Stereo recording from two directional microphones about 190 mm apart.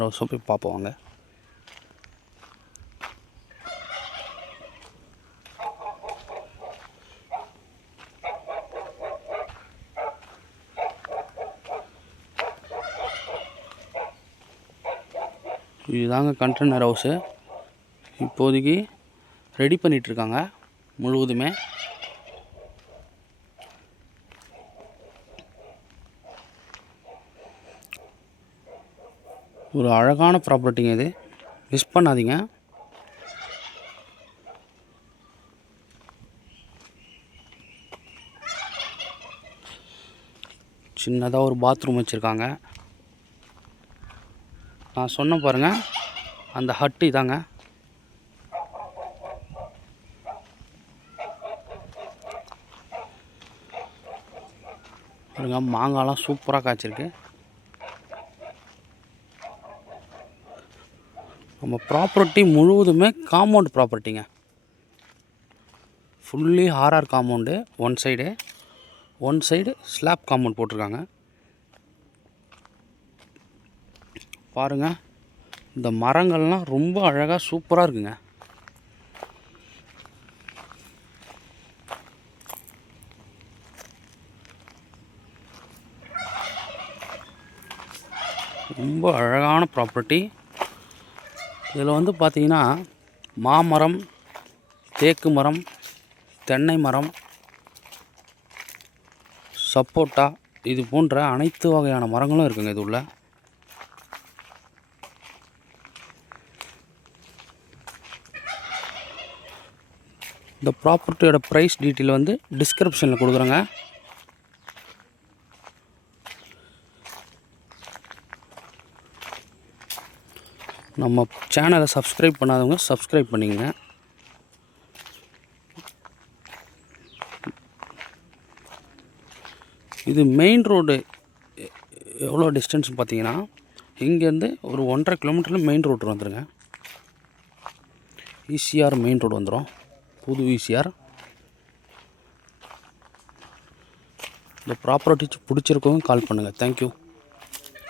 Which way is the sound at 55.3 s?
5° right (ahead or behind).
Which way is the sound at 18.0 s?
Centre (ahead or behind).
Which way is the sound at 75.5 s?
5° left (ahead or behind).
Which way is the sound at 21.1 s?
15° right (ahead or behind).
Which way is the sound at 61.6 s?
5° right (ahead or behind).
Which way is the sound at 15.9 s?
15° right (ahead or behind).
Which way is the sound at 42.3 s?
10° right (ahead or behind).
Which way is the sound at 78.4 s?
10° left (ahead or behind).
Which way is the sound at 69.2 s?
25° left (ahead or behind).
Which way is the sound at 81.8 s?
5° left (ahead or behind).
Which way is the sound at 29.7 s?
15° left (ahead or behind).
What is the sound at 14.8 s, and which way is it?
Pig, 30° left (ahead or behind).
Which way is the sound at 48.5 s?
15° right (ahead or behind).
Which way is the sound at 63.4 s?
15° left (ahead or behind).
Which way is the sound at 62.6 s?
15° left (ahead or behind).